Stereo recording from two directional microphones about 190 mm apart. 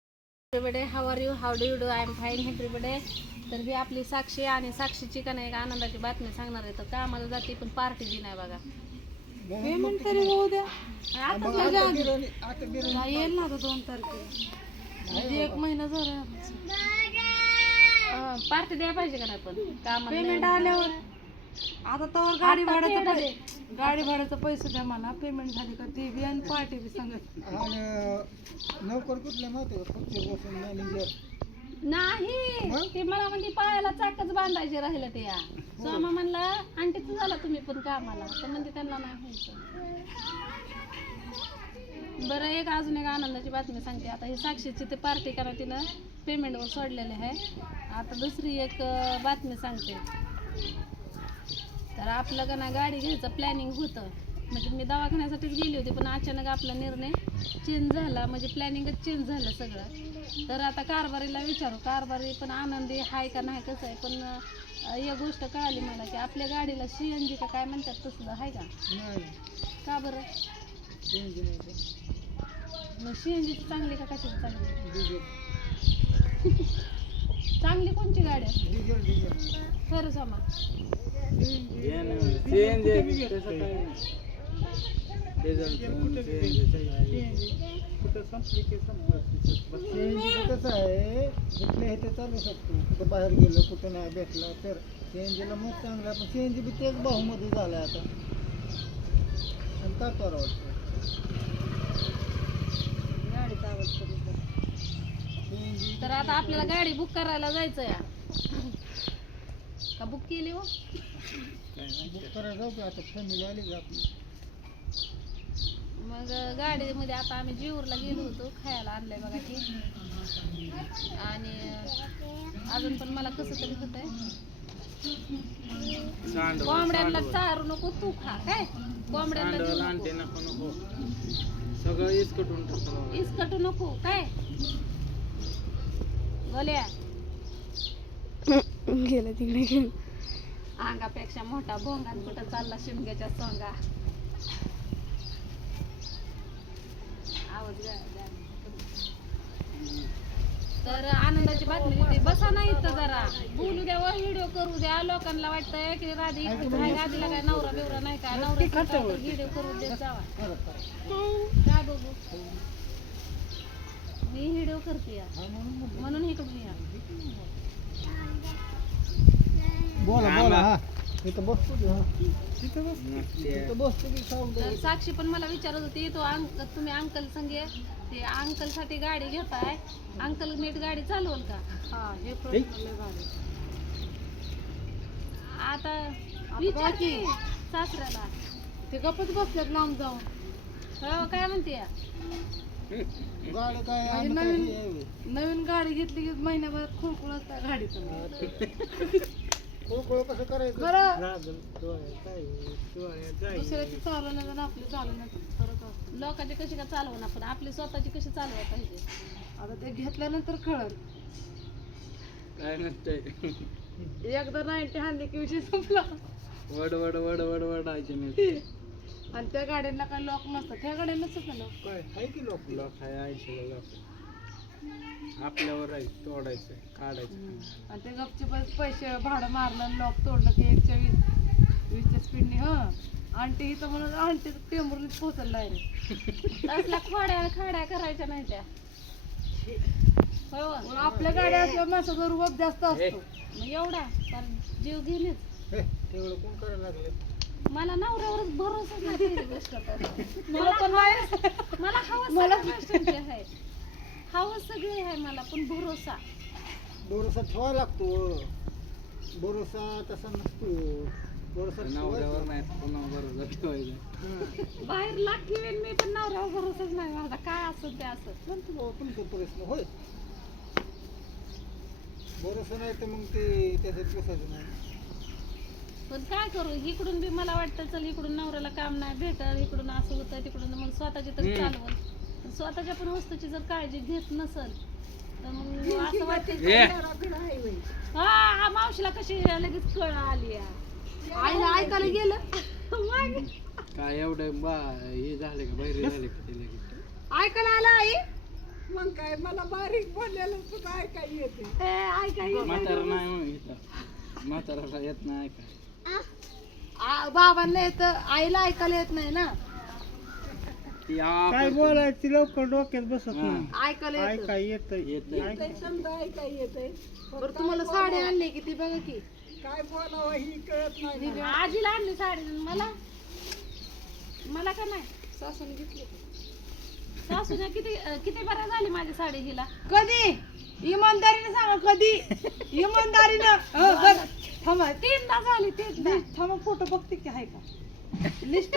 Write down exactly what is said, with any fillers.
everybody, how are you? How do you do? I am fine everybody. तर ही आपली साक्षी आणि साक्षीची का नाही एक आनंदाची बातमी सांगणार आहे. तर कामाला जाते पण पार्टी जी नाही बघा. पेमेंट तरी होऊ द्या. आता येईल ना दोन तारखेला. एक महिना झाला. पार्टी द्या पाहिजे का नाही पण काम पेमेंट आल्यावर. आता तर गाडी भाड्याचं गाडी भाड्याचं पैसे द्या मला. पेमेंट झाली का ती बी आणि पार्टी बी सांगत. आणि नोकर कुठले नव्हते नाही ते मला म्हणजे पायाला चाकच बांधायचे राहिलं ते. या सोमा म्हणला आंटीच झाला तुम्ही पण कामाला तर म्हणजे त्यांना नाही व्हायचं. बरं एक अजून एक आनंदाची बातमी सांगते. आता ही साक्षीची ते पार्टी करा तिनं पेमेंटवर सोडलेले आहे. आता दुसरी एक बातमी सांगते. तर आपलं का ना गाडी घ्यायचं प्लॅनिंग होतं. म्हणजे मी दवाखान्यासाठीच गेली होती पण अचानक आपला निर्णय चेंज झाला. म्हणजे प्लॅनिंगच चेंज झालं सगळं. तर आता कारभारीला विचारू कारभारी पण आनंदी आहे का नाही कसं आहे. पण एक गोष्ट कळाली मला की आपल्या गाडीला सी एन जी का काय म्हणतात तसलं आहे का. का बरं मग सी एन जीची चांगली का कशाची चांगली. चांगली कोणची गाडी असते खरं सामा. कसं आहे कुठल्या इथे चालू शकतो. कुठं बाहेर गेलो कुठं नाही भेटला तर सीएनजीला मग चांगलं. पण सीएनजी बी तेच भाऊमध्ये झालं आता आणि का परवडतं गाडीचा आवाज करू. तर आता आपल्याला गाडी बुक करायला जायचं या का बुक केली हो. बुक करायला जाऊ का आता फॅमिली आली का आपली. मग गाडीमध्ये आता आम्ही जीवरला गेलो होतो खायला आणलंय बघा की. आणि अजून पण मला कसं तरी होत आहे. कोंबड्यांना चारू नको तू खा काय. कोंबड्यांना सगळं इसकटून इसकटू नको काय बोल्या. गेलं तिकडे अंगापेक्षा मोठा भोंगा कुठं चालला शिमग्याच्या सोंगा. तर आनंदाची बातमी देते. बसा नाही तर जरा बोलू द्या व व्हिडिओ करू द्या. लोकांना वाटतंय की राधी राधीला काय नवरा बिवरा नाही काय नवरा व्हिडिओ करू देत जावा का बघू. मी व्हिडिओ करते म्हणून हे करून या साक्षी पण मला विचारत होती तो अंक तुम्ही अंकल संगे ते अंकल साठी गाडी घेताय. अंकल नीट गाडी चालवल का. आता विचार की सासऱ्याला ते गप्पच बसल्यात लांब जाऊन. हो काय म्हणते गाडी काय नवीन नवीन गाडी घेतली की महिन्याभरात खुळखुळ असता गाडीतून. खुळखुळ कसं करायचं बरं दुसऱ्याची चालवण्याचं आणि आपली चालवण्याचं फरक असतो. लोकांची कशी का चालवणार पण आपली स्वतःची कशी चालवायला पाहिजे आता ते घेतल्यानंतर कळलं काय नसतंय. एकदा नाईन्टी हाणली की विषय संपला. वड वड वड वड वडायचे नाही. आणि त्या गाड्यांना काय लॉक नसतं. त्या गाड्या नसतं ना काय आहे की लॉक लॉक आहे ऐंशी लॉक आपल्यावर आहे तोडायचं काढायचं. आणि ते गपचे पैसे भाडं मारलं लॉक तोडलं की एकच्या वीस वीसच्या स्पीडने हं आंटी इथं म्हणून आंटी टेंबरूनच पोचल डायरेक्ट. असल्या खोड्या खाड्या करायच्या नाही त्या. हो आपल्या गाड्या असल्या माणसाचा रुबाब जास्त असतो. मग एवढा पण जीव घेणेच तेवढं कोण करायला लागले. मला नवऱ्यावरच भरोसाच नाही गोष्ट. मला पण मला हवस मला गोष्टींची आहे हवस सगळी आहे मला पण भरोसा भरोसा ठेवा लागतो. भरोसा तसा नसतो. भरोसा नवऱ्यावर नाही भरोसा ठेवायचा. बाहेर लाख घेईन मी पण नवऱ्यावर भरोसाच नाही माझा. काय असं ते असं तुमचा प्रश्न होय. भरोसा नाही तर मग ते त्याच्यात बसायचं नाही. पण काय करू इकडून बी मला वाटतं चल इकडून नवऱ्याला काम नाही भेटल इकडून असं होतं तिकडून मग स्वतःची तर चालवल. स्वतःच्या पण वस्तूची जर काळजी घेत नसल तर मग असं वाटतं हा मावशीला कशी लगेच कळ आली आईला ऐकायला गेलं काय एवढं बा हे झाले का बाहेर झाले का ते लगेच ऐकायला आलं आई. मग काय मला बारीक बोललेलं सुद्धा ऐकाय येते. ऐकाय म्हातारा नाही म्हातारा येत नाही ऐकाय. बाबांना येत आईला ऐकायला येत नाही ना. काय बोलायची लवकर डोक्यात बसत नाही. ऐकायला ऐकाय येत येत समजा ऐकाय येते. बरं तुम्हाला साडी आणली की ती बघा की काय बोलावं ही कळत नाही. आजीला आणली साडी मला मला का नाही सासूने घेतली. सासूने किती किती बरं झाली माझी साडी हिला. कधी इमानदारीने सांगा कधी इमानदारीनं थांबा तीनदा झाली तीनदा थांबा फोटो बघते की आहे का लिस्ट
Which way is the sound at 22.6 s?
35° left (ahead or behind).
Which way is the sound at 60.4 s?
30° left (ahead or behind).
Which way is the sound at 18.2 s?
10° left (ahead or behind).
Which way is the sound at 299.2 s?
60° left (ahead or behind).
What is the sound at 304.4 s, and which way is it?
Speech, 40° left (ahead or behind).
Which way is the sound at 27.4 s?
70° left (ahead or behind).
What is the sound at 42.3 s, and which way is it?
A woman's voice, 25° left (ahead or behind).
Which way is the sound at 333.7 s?
45° left (ahead or behind).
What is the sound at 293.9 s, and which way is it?
Speech, 45° left (ahead or behind).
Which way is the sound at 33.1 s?
20° left (ahead or behind).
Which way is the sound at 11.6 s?
25° left (ahead or behind).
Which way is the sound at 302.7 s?
45° left (ahead or behind).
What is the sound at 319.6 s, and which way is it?
Speech, 70° left (ahead or behind).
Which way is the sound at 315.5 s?
35° left (ahead or behind).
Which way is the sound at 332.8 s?
35° left (ahead or behind).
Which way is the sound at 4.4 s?
10° left (ahead or behind).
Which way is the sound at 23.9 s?
40° left (ahead or behind).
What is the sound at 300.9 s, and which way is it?
Speech, 35° left (ahead or behind).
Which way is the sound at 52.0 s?
30° left (ahead or behind).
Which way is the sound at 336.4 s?
40° left (ahead or behind).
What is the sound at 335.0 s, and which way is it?
A child's voice, 25° left (ahead or behind).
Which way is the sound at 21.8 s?
35° left (ahead or behind).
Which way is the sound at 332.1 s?
65° left (ahead or behind).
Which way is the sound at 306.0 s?
50° left (ahead or behind).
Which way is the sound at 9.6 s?
30° left (ahead or behind).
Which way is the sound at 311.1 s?
75° left (ahead or behind).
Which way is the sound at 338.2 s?
60° left (ahead or behind).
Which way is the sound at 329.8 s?
40° left (ahead or behind).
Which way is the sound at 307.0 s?
10° left (ahead or behind).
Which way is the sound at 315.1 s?
45° left (ahead or behind).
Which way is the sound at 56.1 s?
30° left (ahead or behind).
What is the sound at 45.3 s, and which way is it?
A woman's voice, 30° left (ahead or behind).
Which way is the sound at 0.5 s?
20° left (ahead or behind).